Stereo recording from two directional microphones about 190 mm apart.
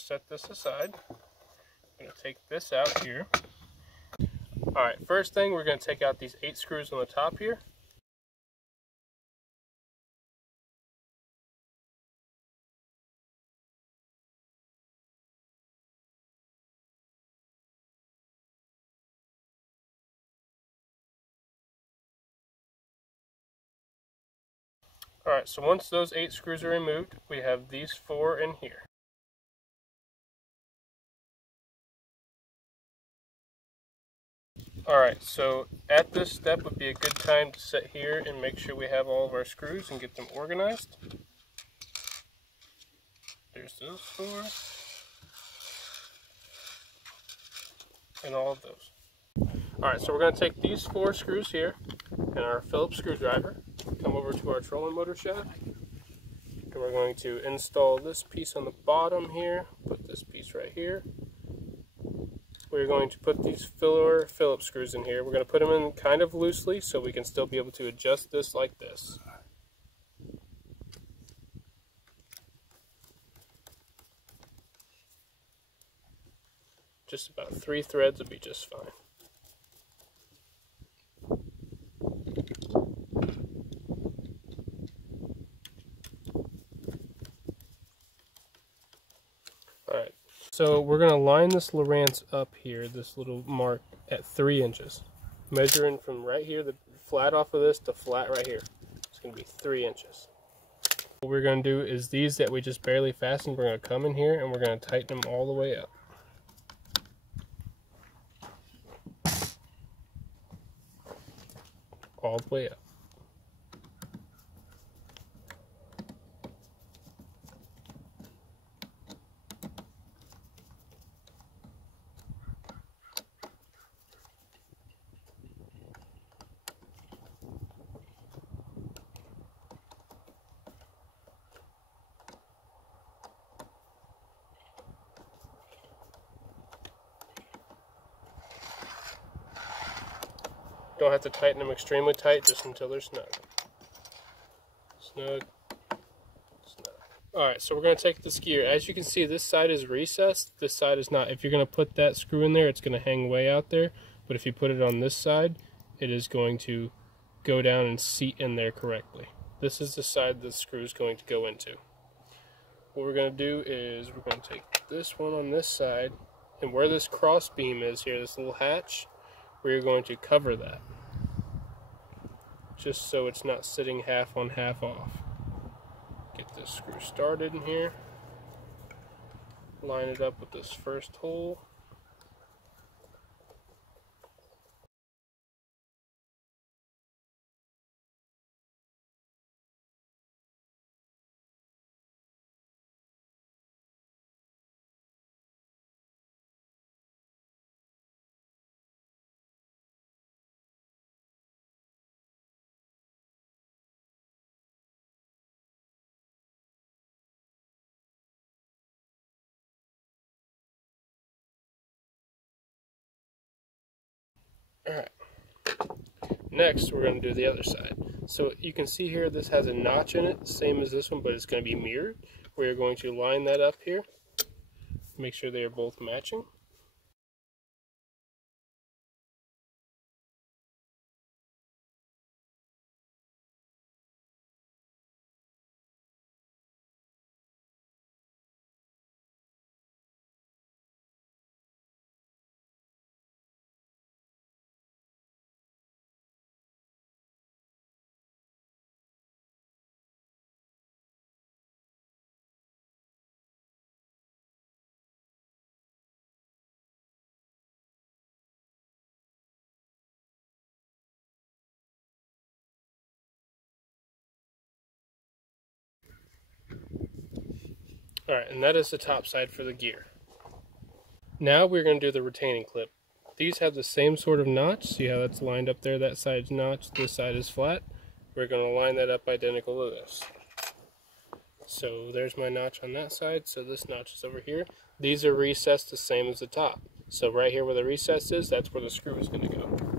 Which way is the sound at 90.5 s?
20° right (ahead or behind).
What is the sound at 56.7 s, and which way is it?
Speech, 15° right (ahead or behind).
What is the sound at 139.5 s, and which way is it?
Mechanisms, 15° right (ahead or behind).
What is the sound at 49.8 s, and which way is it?
Speech, 5° right (ahead or behind).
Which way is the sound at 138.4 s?
20° right (ahead or behind).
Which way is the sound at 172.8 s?
45° right (ahead or behind).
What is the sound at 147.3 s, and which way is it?
Speech, 40° right (ahead or behind).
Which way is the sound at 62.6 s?
10° right (ahead or behind).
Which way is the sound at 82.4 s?
Centre (ahead or behind).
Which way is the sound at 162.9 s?
45° right (ahead or behind).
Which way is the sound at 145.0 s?
Centre (ahead or behind).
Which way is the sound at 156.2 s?
40° right (ahead or behind).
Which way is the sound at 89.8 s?
25° right (ahead or behind).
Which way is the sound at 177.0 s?
45° right (ahead or behind).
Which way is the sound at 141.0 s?
Centre (ahead or behind).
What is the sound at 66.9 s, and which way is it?
Speech, 15° right (ahead or behind).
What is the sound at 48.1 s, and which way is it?
Speech, centre (ahead or behind).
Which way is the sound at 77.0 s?
5° right (ahead or behind).